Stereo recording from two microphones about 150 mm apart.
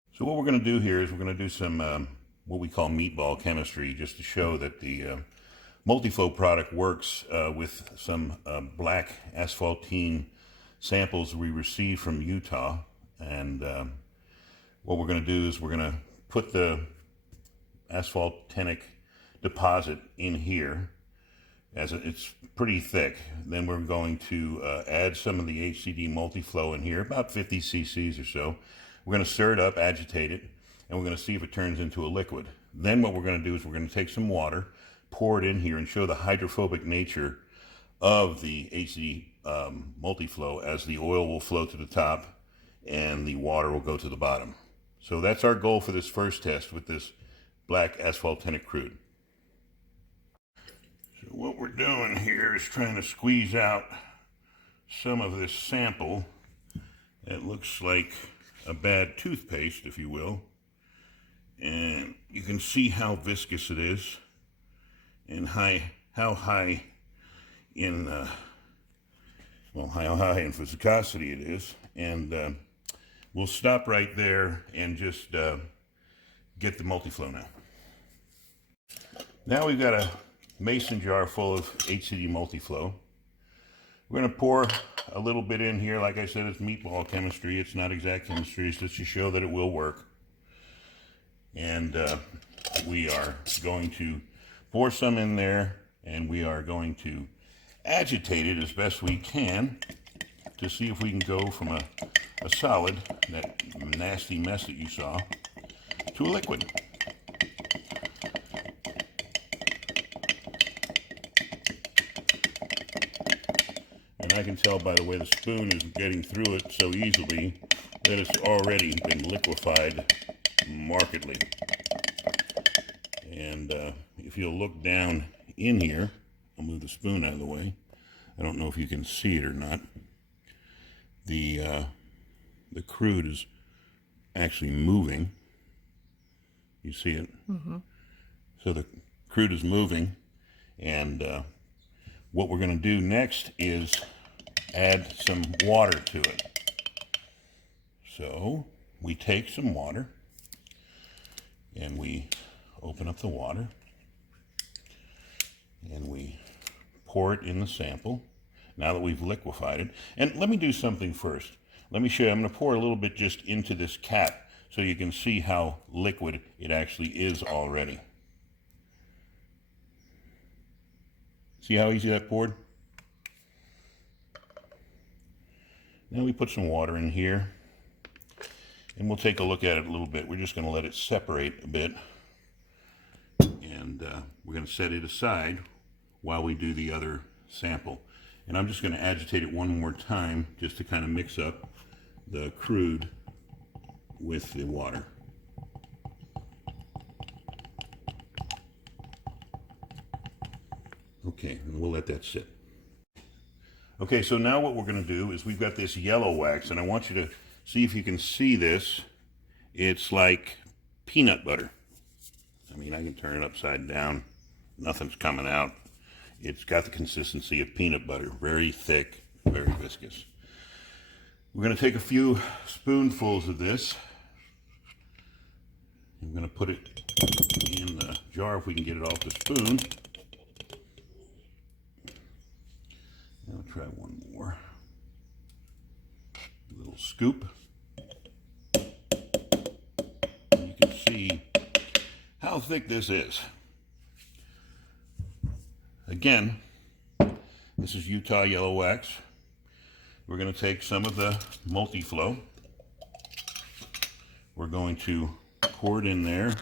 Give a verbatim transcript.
So what we're going to do here is we're going to do some um, what we call meatball chemistry, just to show that the uh, Multiflow product works uh, with some uh, black asphaltene samples we received from Utah. And um, what we're going to do is we're going to put the asphaltenic deposit in here, as it's pretty thick. Then we're going to uh, add some of the H C D Multiflow in here, about fifty c c's or so. We're going to stir it up, agitate it, and we're going to see if it turns into a liquid. Then what we're going to do is we're going to take some water, pour it in here, and show the hydrophobic nature of the H C D um, Multiflow, as the oil will flow to the top and the water will go to the bottom. So that's our goal for this first test with this black asphaltenic crude. So what we're doing here is trying to squeeze out some of this sample that looks like a bad toothpaste, if you will. And you can see how viscous it is and high, how high in, uh, well, how high in viscosity it is. And uh, we'll stop right there and just uh, get the Multiflow now. Now we've got a mason jar full of H C D Multiflow. We're going to pour a little bit in here. Like I said, it's meatball chemistry. It's not exact chemistry. It's just to show that it will work. And uh, we are going to pour some in there, and we are going to agitate it as best we can to see if we can go from a, a solid, that nasty mess that you saw, to a liquid. And I can tell by the way the spoon is getting through it so easily that it's already been liquefied markedly. And uh, if you'll look down in here, I'll move the spoon out of the way. I don't know if you can see it or not. The uh, the crude is actually moving. You see it? Mm-hmm. So the crude is moving, and uh, what we're going to do next is add some water to it. So we take some water and we open up the water and we pour it in the sample now that we've liquefied it. And let me do something first. Let me show you. I'm going to pour a little bit just into this cap so you can see how liquid it actually is already. See how easy that poured? Now we put some water in here, and we'll take a look at it a little bit. We're just going to let it separate a bit, and uh, we're going to set it aside while we do the other sample. And I'm just going to agitate it one more time just to kind of mix up the crude with the water. Okay, and we'll let that sit. Okay, so now what we're going to do is we've got this yellow wax, and I want you to see if you can see this. It's like peanut butter. I mean, I can turn it upside down. Nothing's coming out. It's got the consistency of peanut butter. Very thick, very viscous. We're going to take a few spoonfuls of this. I'm going to put it in the jar if we can get it off the spoon. I'll try one more. A little scoop. And you can see how thick this is. Again, this is Utah yellow wax. We're going to take some of the Multiflow. We're going to pour it in there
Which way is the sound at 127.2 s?
45° left (ahead or behind).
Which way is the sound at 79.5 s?
30° left (ahead or behind).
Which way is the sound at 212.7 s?
30° left (ahead or behind).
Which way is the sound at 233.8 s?
30° left (ahead or behind).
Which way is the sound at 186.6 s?
40° left (ahead or behind).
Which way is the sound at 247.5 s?
40° left (ahead or behind).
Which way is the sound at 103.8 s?
35° left (ahead or behind).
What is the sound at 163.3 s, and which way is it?
Speech, 40° left (ahead or behind).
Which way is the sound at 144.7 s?
40° left (ahead or behind).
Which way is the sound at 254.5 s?
45° left (ahead or behind).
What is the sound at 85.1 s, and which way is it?
Cutlery, 25° left (ahead or behind).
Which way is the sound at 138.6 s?
45° left (ahead or behind).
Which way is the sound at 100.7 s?
35° left (ahead or behind).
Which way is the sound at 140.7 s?
40° left (ahead or behind).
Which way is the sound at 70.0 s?
50° left (ahead or behind).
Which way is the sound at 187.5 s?
35° left (ahead or behind).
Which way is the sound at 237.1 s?
45° left (ahead or behind).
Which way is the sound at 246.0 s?
40° left (ahead or behind).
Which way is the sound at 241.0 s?
10° left (ahead or behind).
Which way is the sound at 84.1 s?
30° left (ahead or behind).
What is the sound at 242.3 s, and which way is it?
A man's voice, 45° left (ahead or behind).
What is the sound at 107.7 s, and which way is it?
Clink, 5° right (ahead or behind).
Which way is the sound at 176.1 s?
45° left (ahead or behind).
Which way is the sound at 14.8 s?
35° left (ahead or behind).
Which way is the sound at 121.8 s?
25° left (ahead or behind).